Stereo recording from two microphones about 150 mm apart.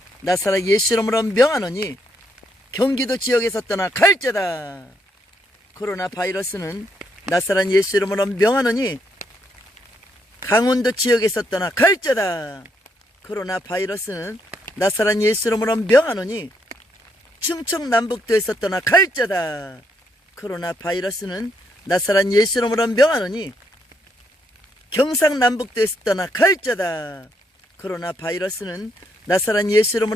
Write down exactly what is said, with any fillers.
나사렛 예수 이름으로 명하노니 경기도 지역에서 떠나 갈지어다. 코로나 바이러스는 나사렛 예수 이름으로 명하노니 강원도 지역에서 떠나 갈지어다. 코로나 바이러스는 나사렛 예수 이름으로 명하노니 충청 남북도에서 떠나 갈지어다. 코로나 바이러스는 나사렛 예수 이름으로 명하노니 경상남북도에서 떠나 갈지어다. 코로나 바이러스는 나사렛 예수 이름으로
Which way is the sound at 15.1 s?
20° left (ahead or behind).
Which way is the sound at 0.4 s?
20° left (ahead or behind).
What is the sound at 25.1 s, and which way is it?
Speech, 25° left (ahead or behind).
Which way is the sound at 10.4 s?
25° left (ahead or behind).